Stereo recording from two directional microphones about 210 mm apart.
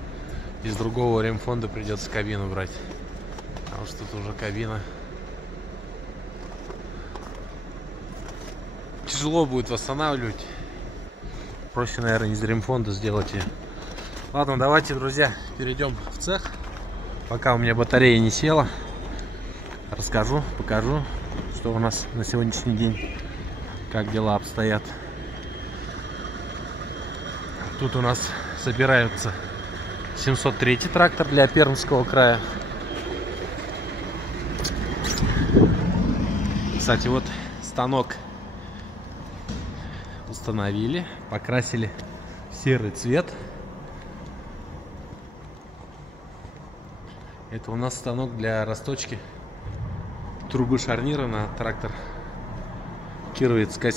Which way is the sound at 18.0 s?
Centre (ahead or behind).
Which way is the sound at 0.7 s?
Centre (ahead or behind).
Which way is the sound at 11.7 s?
10° right (ahead or behind).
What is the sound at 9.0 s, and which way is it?
Speech, centre (ahead or behind).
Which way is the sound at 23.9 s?
5° right (ahead or behind).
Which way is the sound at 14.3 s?
10° right (ahead or behind).